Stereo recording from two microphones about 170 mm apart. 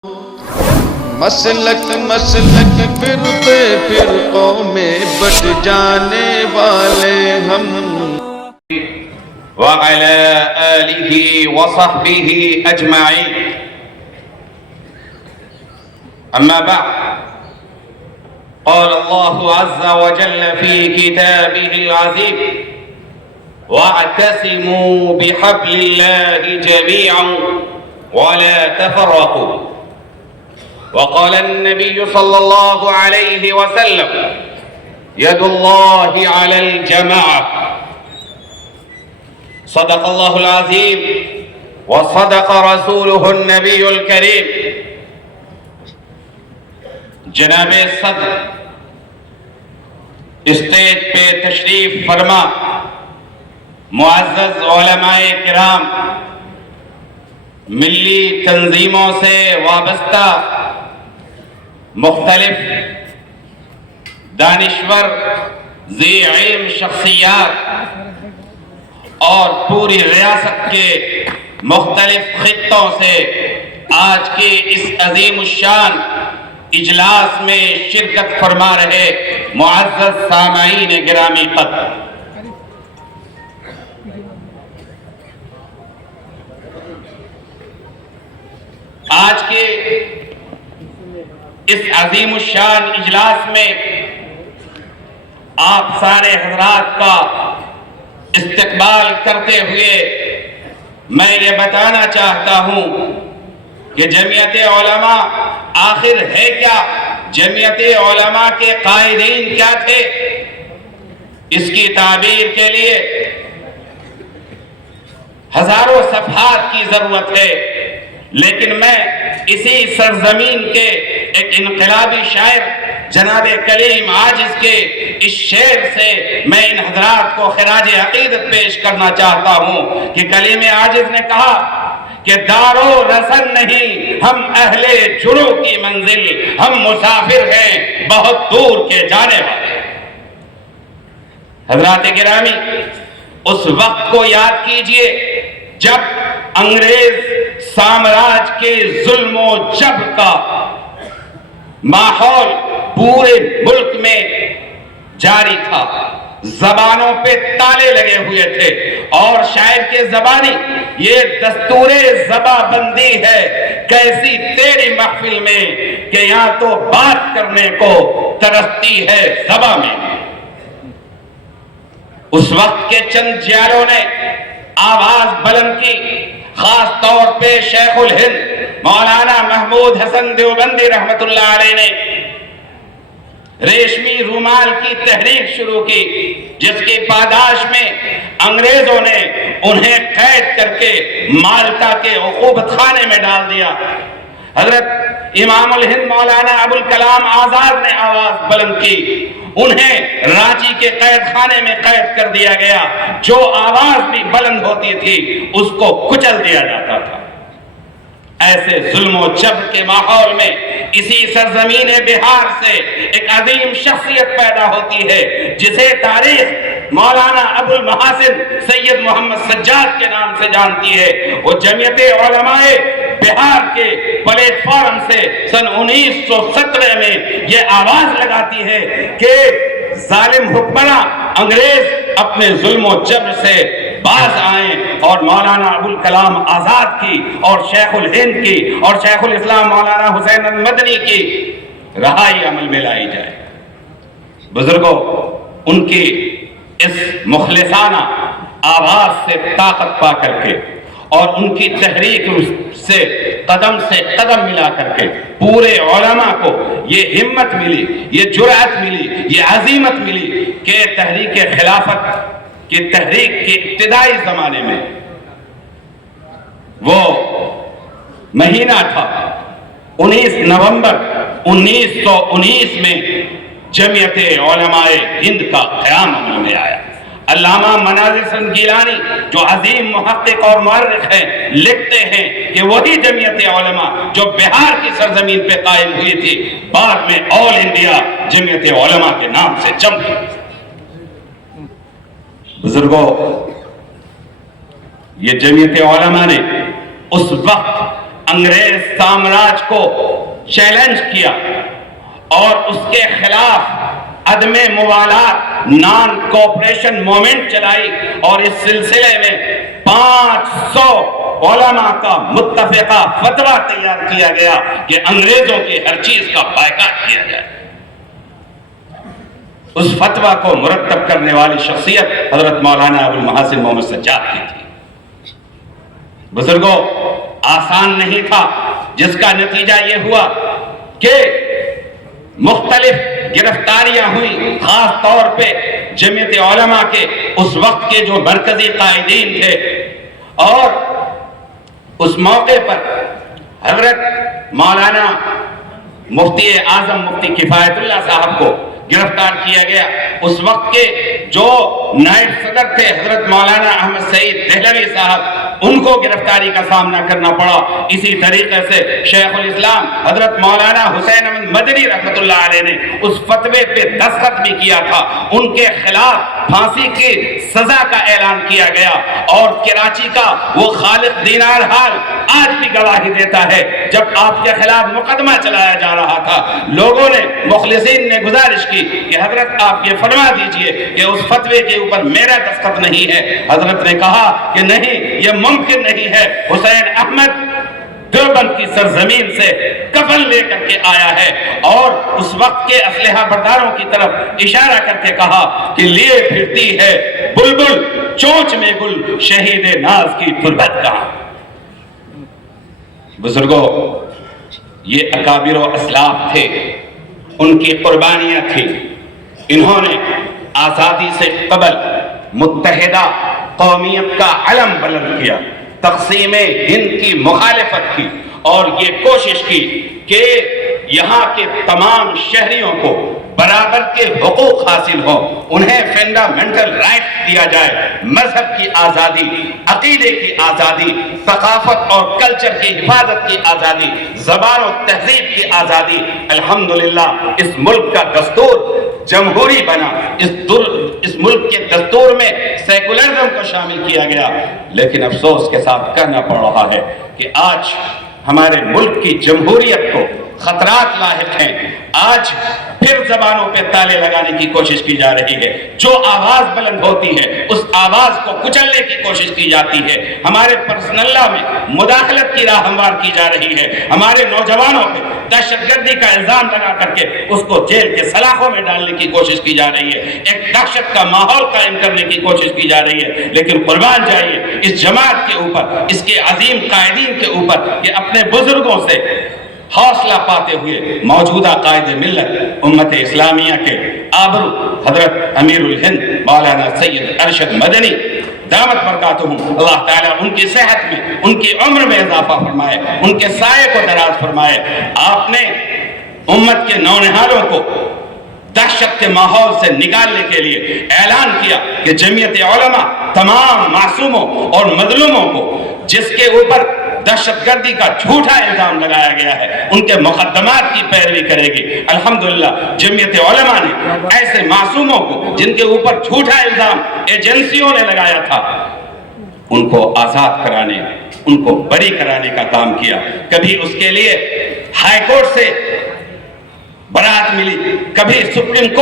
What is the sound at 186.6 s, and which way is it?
A man's voice, 35° right (ahead or behind).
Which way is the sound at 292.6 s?
35° right (ahead or behind).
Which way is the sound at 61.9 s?
30° right (ahead or behind).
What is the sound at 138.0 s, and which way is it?
A man's voice, 30° right (ahead or behind).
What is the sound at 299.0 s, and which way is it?
A man's voice, 35° right (ahead or behind).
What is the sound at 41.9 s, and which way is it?
A man's voice, 10° left (ahead or behind).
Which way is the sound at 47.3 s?
35° right (ahead or behind).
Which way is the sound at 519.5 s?
35° right (ahead or behind).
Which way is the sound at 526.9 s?
40° right (ahead or behind).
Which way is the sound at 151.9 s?
30° right (ahead or behind).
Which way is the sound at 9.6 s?
25° right (ahead or behind).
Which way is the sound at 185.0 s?
35° right (ahead or behind).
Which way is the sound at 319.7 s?
30° right (ahead or behind).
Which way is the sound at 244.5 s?
30° right (ahead or behind).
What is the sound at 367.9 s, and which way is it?
A man's voice, 30° right (ahead or behind).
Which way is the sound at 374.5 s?
35° right (ahead or behind).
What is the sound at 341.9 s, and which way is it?
A man's voice, 35° right (ahead or behind).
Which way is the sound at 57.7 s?
30° right (ahead or behind).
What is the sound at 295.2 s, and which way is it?
A man's voice, 35° right (ahead or behind).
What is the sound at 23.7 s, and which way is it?
A man's voice, 35° right (ahead or behind).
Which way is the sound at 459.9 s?
30° right (ahead or behind).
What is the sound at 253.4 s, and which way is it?
A man's voice, 30° right (ahead or behind).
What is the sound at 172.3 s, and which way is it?
A man's voice, 35° right (ahead or behind).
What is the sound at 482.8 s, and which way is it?
A man's voice, 35° right (ahead or behind).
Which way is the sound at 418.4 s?
35° right (ahead or behind).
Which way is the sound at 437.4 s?
10° right (ahead or behind).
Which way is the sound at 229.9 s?
35° right (ahead or behind).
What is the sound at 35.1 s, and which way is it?
A man's voice, 15° left (ahead or behind).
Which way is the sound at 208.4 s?
35° right (ahead or behind).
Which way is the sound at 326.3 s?
30° right (ahead or behind).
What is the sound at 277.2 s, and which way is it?
A man's voice, 35° right (ahead or behind).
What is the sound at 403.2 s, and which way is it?
A man's voice, 35° right (ahead or behind).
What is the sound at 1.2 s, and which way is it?
Speech, centre (ahead or behind).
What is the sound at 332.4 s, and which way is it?
A man's voice, 30° right (ahead or behind).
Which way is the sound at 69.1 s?
30° right (ahead or behind).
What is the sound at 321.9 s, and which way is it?
A man's voice, 30° right (ahead or behind).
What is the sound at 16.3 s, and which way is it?
Mantra, 25° right (ahead or behind).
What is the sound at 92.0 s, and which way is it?
A man's voice, 35° right (ahead or behind).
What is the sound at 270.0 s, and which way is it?
A man's voice, 35° right (ahead or behind).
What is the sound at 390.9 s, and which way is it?
A man's voice, 35° right (ahead or behind).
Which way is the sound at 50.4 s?
35° right (ahead or behind).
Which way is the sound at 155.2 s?
30° right (ahead or behind).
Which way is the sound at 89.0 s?
35° right (ahead or behind).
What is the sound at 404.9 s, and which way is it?
A man's voice, 35° right (ahead or behind).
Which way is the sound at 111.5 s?
30° right (ahead or behind).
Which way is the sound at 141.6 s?
30° right (ahead or behind).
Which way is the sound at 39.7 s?
35° left (ahead or behind).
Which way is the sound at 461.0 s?
35° right (ahead or behind).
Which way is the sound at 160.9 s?
30° right (ahead or behind).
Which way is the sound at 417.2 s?
25° right (ahead or behind).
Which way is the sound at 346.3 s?
35° right (ahead or behind).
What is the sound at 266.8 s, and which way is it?
A man's voice, 35° right (ahead or behind).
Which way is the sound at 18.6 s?
30° right (ahead or behind).